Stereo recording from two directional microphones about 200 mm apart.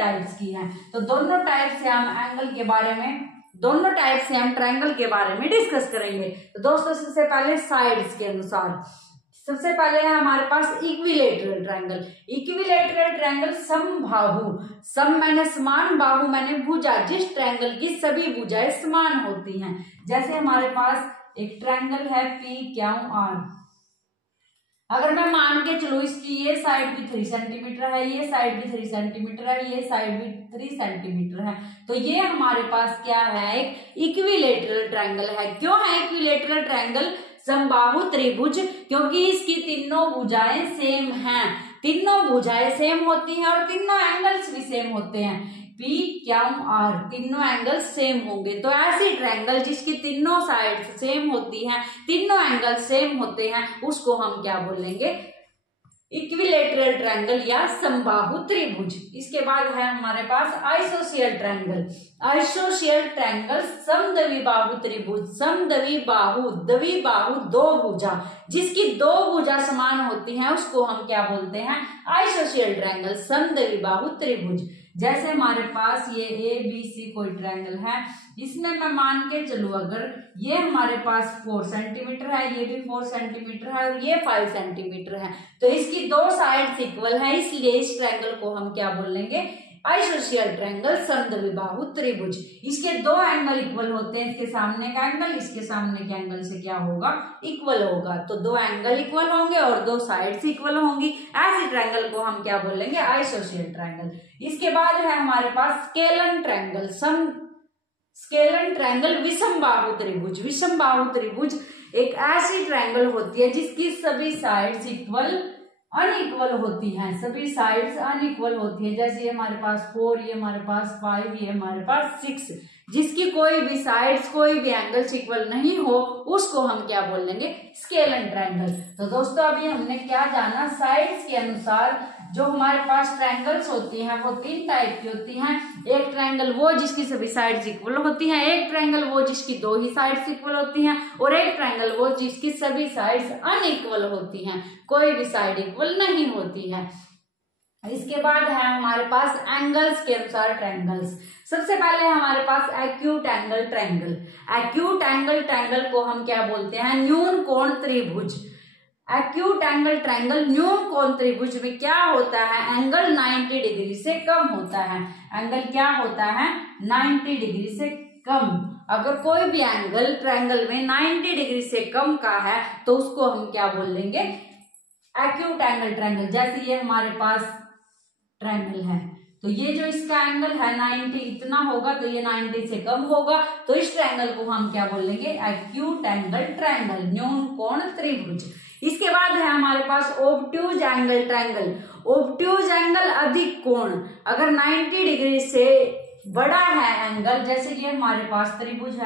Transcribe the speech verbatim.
Types की हैं। तो दोनों टाइप से हम एंगल के बारे में दोनों टाइप से हम ट्रायंगल के बारे में डिस्कस करेंगे। तो दोस्तों सबसे पहले साइड्स के अनुसार सबसे पहले है हमारे पास इक्विलेटरल ट्रायंगल। इक्विलेटरल ट्रायंगल समबाहु, सम मैंने समान, बाहु मैंने भुजा, जिस ट्रायंगल की सभी भुजाएं समान होती हैं। जैसे हमारे पास एक ट्रायंगल है पी क्यू आर, अगर मैं मान के चलूं इसकी ये साइड भी थ्री सेंटीमीटर है, ये साइड भी थ्री सेंटीमीटर है, ये साइड भी थ्री सेंटीमीटर है, तो ये हमारे पास क्या है, एक इक्विलेटरल ट्रायंगल है। क्यों है इक्विलेटरल ट्रायंगल समबाहु त्रिभुज? क्योंकि इसकी तीनों भुजाएं सेम हैं, तीनों भुजाएं सेम होती हैं और तीनों एंगल्स भी सेम होते हैं। पी क्यू आर तीनों एंगल्स सेम होंगे, तो ऐसी ट्रायंगल जिसकी तीनों साइड सेम होती हैं, तीनों एंगल सेम होते हैं, उसको हम क्या बोलेंगे, इक्विलेटरल ट्रायंगल या समबाहु त्रिभुज। इसके बाद है हमारे पास आइसोसियल ट्रायंगल। आइसोसियल ट्रायंगल समद्विबाहु त्रिभुज, समद्विबाहु, द्विबाहु दो भुजा, जिसकी दो भुजा समान होती हैं उसको हम क्या बोलते हैं, आइसोसियल ट्रायंगल, समद्विबाहु त्रिभुज। जैसे हमारे पास ये ए बी सी कोई ट्रायंगल है, इसमें मैं मान के चलूं अगर ये हमारे पास फोर सेंटीमीटर है, ये भी फोर सेंटीमीटर है और ये फाइव सेंटीमीटर है, तो इसकी दो साइड्स इक्वल है, इसलिए इस ट्रायंगल को हम क्या बोलेंगे, आइसोसियल ट्रायंगल, समद्विबाहु त्रिभुज। इसके दो एंगल इक्वल होते हैं, इसके सामने का एंगल इसके सामने के एंगल से क्या होगा, इक्वल होगा, तो दो एंगल इक्वल होंगे और दो साइड्स इक्वल होंगी। ऐसी ट्रायंगल को हम क्या बोलेंगे, आइसोसियल ट्रायंगल। इसके बाद है हमारे पास स्केलन ट्रायंगल, सम स्केलन ट्रायंगल विषमबाहु त्रिभुज। विषमबाहु त्रिभुज एक ऐसी ट्रायंगल होती है जिसकी सभी साइड्स इक्वल अनइक्वल होती हैं, सभी साइड्स अनइक्वल होती है। जैसे ये हमारे पास फोर, ये हमारे पास फाइव, ये हमारे पास सिक्स, जिसकी कोई भी साइड्स कोई भी एंगल्स इक्वल नहीं हो उसको हम क्या बोलेंगे, स्केलन ट्रायंगल। तो दोस्तों अभी हमने क्या जाना, साइड्स के अनुसार जो हमारे पास ट्रायंगल्स होती हैं वो तीन टाइप की होती हैं। एक ट्रायंगल वो जिसकी सभी साइड्स इक्वल होती हैं, एक ट्रायंगल वो जिसकी दो ही साइड्स इक्वल होती हैं और एक ट्रायंगल वो जिसकी सभी साइड्स अनइक्वल होती हैं, कोई भी साइड इक्वल नहीं होती है। इसके बाद है हमारे पास एंगल्स के अनुसार ट्रायंगल्स। सबसे पहले हमारे पास acute angle triangle. Acute angle triangle को हम क्या बोलते हैं, न्यून कोण त्रिभुज। एक्यूट एंगल ट्रायंगल न्यून कोण त्रिभुज में क्या होता है, एंगल नब्बे डिग्री से कम होता है। एंगल क्या होता है, नब्बे डिग्री से कम। अगर कोई भी एंगल ट्रायंगल में नब्बे डिग्री से कम का है तो उसको हम क्या बोलेंगे, एक्यूट एंगल ट्रायंगल। जैसे ये हमारे पास ट्रायंगल है, तो ये जो इसका एंगल है नब्बे इतना होगा, तो ये नब्बे से कम होगा, तो इस ट्रायंगल को हम क्या बोलेंगे, एक्यूट एंगल ट्रायंगल, न्यून कोण त्रिभुज। इसके बाद है हमारे पास ओब्ट्यूज एंगल ट्रायंगल। ओब्ट्यूज एंगल अधिक कोण, अगर नब्बे डिग्री से बड़ा है एंगल, जैसे ये हमारे पास त्रिभुज है,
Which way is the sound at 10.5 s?
20° right (ahead or behind).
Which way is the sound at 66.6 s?
25° right (ahead or behind).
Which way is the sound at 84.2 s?
25° right (ahead or behind).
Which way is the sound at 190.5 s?
10° right (ahead or behind).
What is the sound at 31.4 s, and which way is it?
A woman's voice, 20° right (ahead or behind).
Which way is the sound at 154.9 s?
15° right (ahead or behind).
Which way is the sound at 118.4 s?
20° right (ahead or behind).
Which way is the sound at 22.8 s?
20° right (ahead or behind).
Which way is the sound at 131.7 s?
20° right (ahead or behind).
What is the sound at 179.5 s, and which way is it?
A woman's voice, 20° right (ahead or behind).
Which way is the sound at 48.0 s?
25° right (ahead or behind).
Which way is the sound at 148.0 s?
20° right (ahead or behind).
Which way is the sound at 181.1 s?
20° right (ahead or behind).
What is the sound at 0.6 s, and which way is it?
A woman's voice, 20° right (ahead or behind).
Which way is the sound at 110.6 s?
20° right (ahead or behind).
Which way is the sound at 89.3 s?
20° right (ahead or behind).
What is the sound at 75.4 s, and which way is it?
A woman's voice, 20° right (ahead or behind).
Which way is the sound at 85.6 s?
20° right (ahead or behind).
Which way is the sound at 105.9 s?
25° right (ahead or behind).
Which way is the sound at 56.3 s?
25° right (ahead or behind).